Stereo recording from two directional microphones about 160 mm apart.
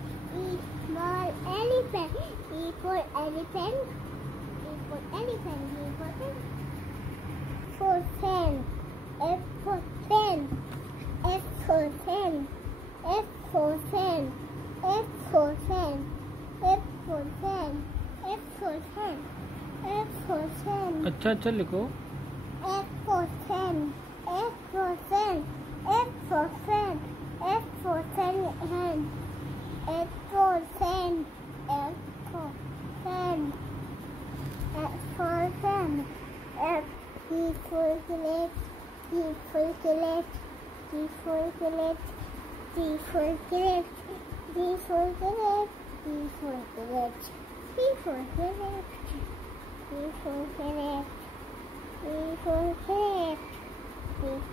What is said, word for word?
E small elephant. E for elephant. E for elephant. E for pen. For pen. F for pen. F for pen. F for pen. F for pen. F for pen. F for pen. F for pen. अच्छा अच्छा लिखो. F for pen. F for pen. F for pen. F for pen. F for pen. F for pen. F for pen. F E for village. E for village. D for village. D for village. D for village. D for village. E for village. E for village. E for village.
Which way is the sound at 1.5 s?
10° right (ahead or behind).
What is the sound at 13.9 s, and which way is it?
A child's voice, 15° right (ahead or behind).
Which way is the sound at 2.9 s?
10° right (ahead or behind).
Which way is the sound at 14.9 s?
10° right (ahead or behind).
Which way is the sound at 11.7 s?
10° right (ahead or behind).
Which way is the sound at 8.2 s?
10° right (ahead or behind).